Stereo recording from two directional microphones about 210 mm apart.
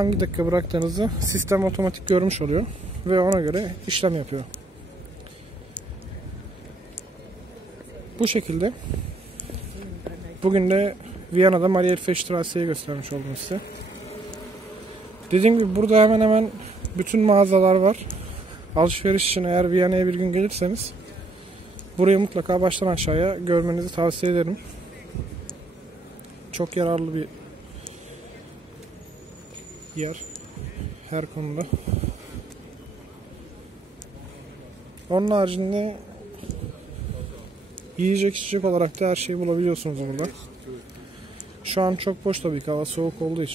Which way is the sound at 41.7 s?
25° right (ahead or behind).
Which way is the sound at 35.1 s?
25° right (ahead or behind).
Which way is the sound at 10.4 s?
25° right (ahead or behind).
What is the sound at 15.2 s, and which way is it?
Speech, 30° right (ahead or behind).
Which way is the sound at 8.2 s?
25° right (ahead or behind).